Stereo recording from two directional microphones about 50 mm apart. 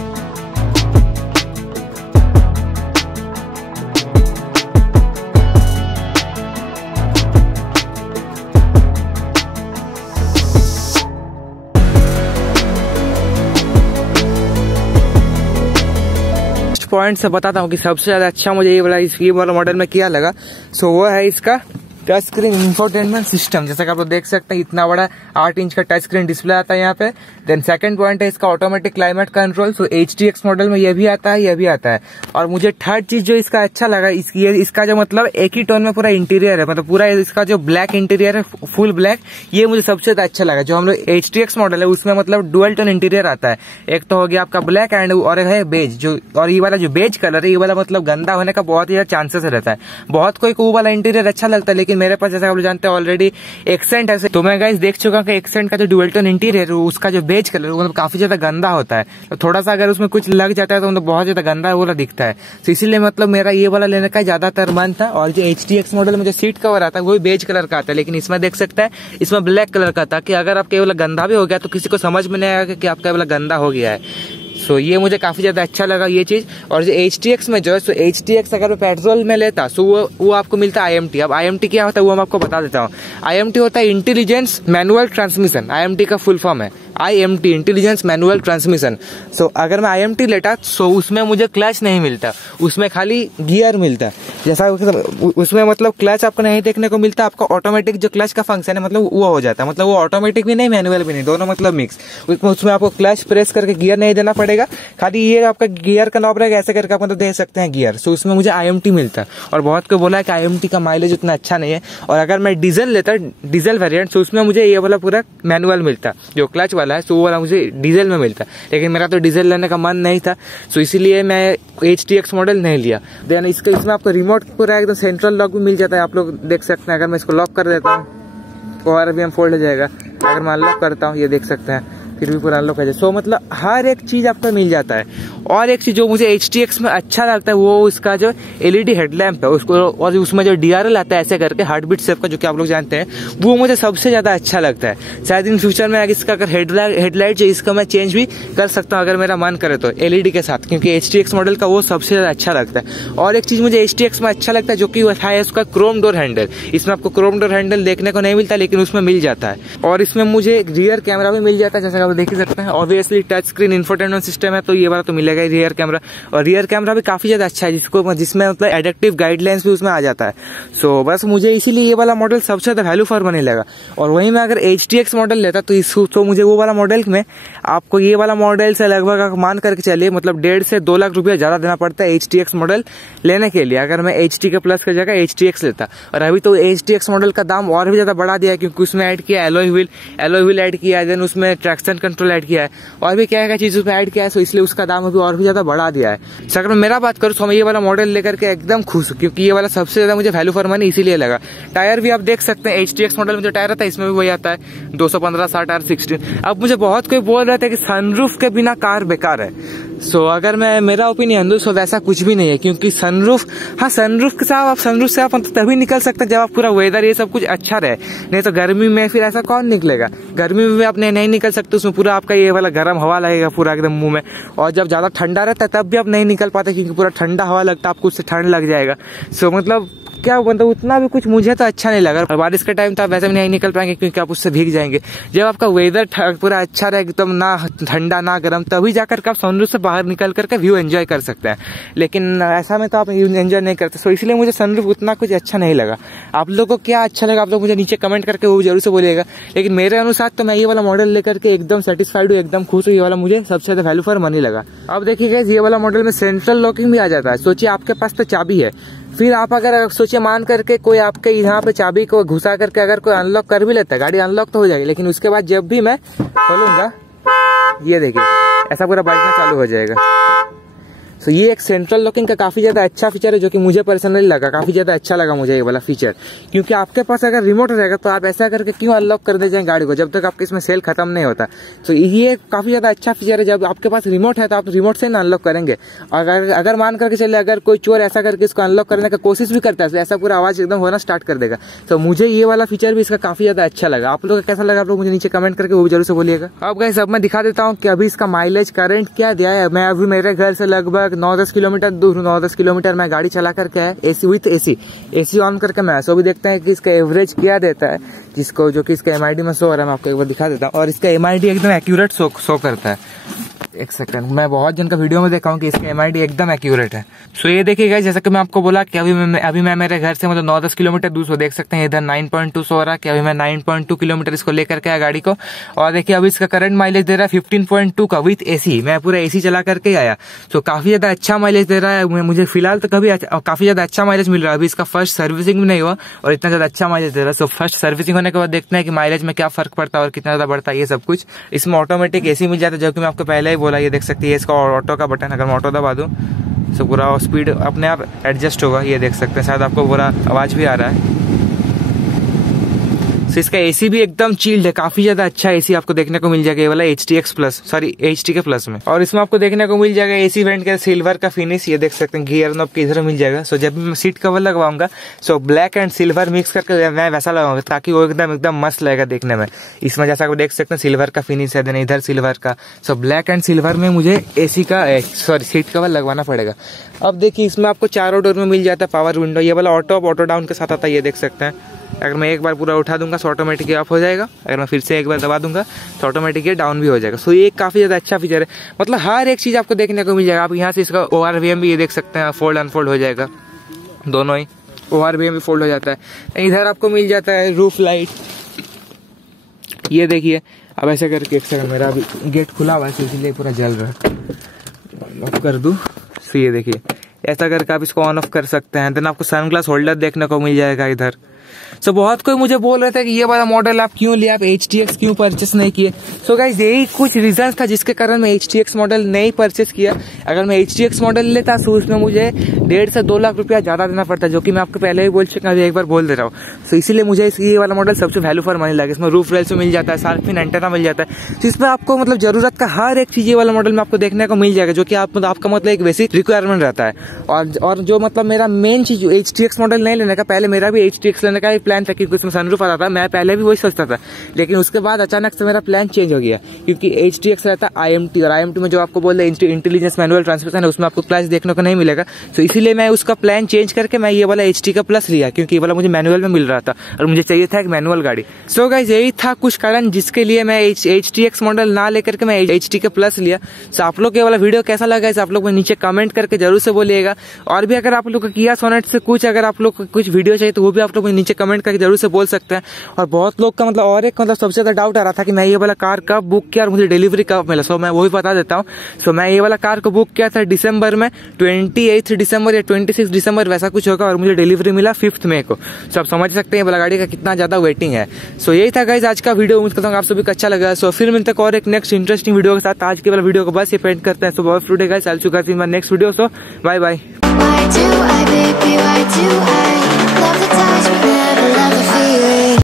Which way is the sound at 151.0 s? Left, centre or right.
Right.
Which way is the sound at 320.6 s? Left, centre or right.
Left.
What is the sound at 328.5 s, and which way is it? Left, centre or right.
Speech, right.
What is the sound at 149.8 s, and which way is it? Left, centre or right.
Speech, centre.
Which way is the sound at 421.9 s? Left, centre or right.
Right.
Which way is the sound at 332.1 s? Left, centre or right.
Right.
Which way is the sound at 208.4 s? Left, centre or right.
Right.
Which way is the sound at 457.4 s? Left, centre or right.
Right.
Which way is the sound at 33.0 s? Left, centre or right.
Right.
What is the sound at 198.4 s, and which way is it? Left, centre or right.
Speech, right.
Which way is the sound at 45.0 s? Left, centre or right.
Right.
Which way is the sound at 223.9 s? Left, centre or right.
Right.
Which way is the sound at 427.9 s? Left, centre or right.
Right.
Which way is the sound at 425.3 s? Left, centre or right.
Right.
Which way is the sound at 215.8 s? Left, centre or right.
Right.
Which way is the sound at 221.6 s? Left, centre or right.
Centre.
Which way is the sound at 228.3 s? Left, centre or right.
Right.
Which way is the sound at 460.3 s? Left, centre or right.
Centre.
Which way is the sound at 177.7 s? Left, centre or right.
Right.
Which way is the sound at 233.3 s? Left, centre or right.
Right.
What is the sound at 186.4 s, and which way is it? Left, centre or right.
Speech, right.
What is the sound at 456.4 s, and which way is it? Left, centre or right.
Speech, right.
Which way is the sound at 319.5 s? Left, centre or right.
Centre.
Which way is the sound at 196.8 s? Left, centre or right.
Centre.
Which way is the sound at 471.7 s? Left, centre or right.
Centre.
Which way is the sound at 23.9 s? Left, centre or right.
Left.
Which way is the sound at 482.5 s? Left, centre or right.
Centre.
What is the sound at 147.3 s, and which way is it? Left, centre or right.
Speech, right.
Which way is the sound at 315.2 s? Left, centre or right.
Left.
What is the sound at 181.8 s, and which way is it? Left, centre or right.
Speech, right.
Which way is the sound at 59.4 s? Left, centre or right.
Right.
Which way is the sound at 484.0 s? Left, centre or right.
Right.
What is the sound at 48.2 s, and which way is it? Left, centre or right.
Speech, right.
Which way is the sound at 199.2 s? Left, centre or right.
Right.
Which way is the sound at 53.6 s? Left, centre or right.
Right.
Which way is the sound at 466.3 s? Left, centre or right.
Centre.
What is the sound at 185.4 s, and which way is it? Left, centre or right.
Speech, centre.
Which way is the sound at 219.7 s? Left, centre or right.
Left.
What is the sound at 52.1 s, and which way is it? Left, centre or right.
Speech, right.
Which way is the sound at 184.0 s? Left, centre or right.
Right.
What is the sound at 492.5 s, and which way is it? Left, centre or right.
Speech, right.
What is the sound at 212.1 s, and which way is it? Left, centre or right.
A man's voice, right.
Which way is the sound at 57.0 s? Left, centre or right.
Right.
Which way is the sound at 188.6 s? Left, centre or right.
Right.